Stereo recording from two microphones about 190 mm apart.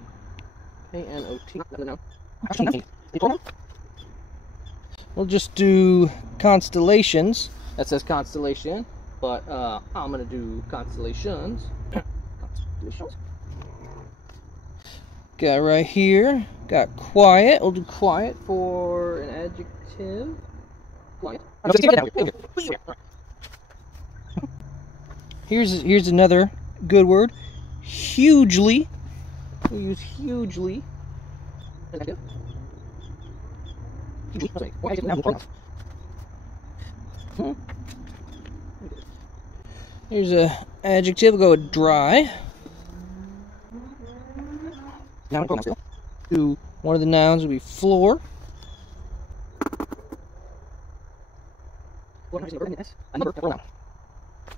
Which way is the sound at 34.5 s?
5° left (ahead or behind).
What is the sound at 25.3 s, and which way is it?
Speech, 25° left (ahead or behind).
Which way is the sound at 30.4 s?
Centre (ahead or behind).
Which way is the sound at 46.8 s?
30° left (ahead or behind).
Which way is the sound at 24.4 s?
10° left (ahead or behind).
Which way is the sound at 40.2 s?
30° left (ahead or behind).